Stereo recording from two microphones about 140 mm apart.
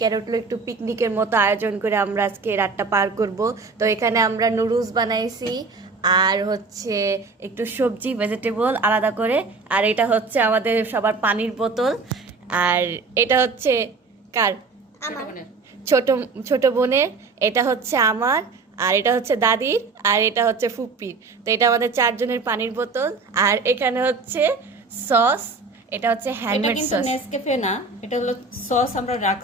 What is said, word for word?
ক্যারোটলো একটু পিকনিকের মতো আয়োজন করে আমরা আজকে রাতটা পার করব। তো এখানে আমরা নুডলস বানাইছি আর হচ্ছে একটু সবজি ভেজিটেবল আলাদা করে, আর এটা হচ্ছে আমাদের সবার পানির বোতল, আর এটা হচ্ছে কার ছোট ছোট বোনের, এটা হচ্ছে আমার, আর এটা হচ্ছে দাদির, আর এটা হচ্ছে ফুপ্পির। তো এটা আমাদের চারজনের পানির বোতল। আর এখানে হচ্ছে সস, এটা হচ্ছে হ্যান্ডমেড সস, নেসক্যাফে না, এটা হলো সস আমরা রাখ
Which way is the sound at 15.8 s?
20° right (ahead or behind).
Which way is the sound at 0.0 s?
25° right (ahead or behind).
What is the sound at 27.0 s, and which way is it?
A woman's voice, 55° left (ahead or behind).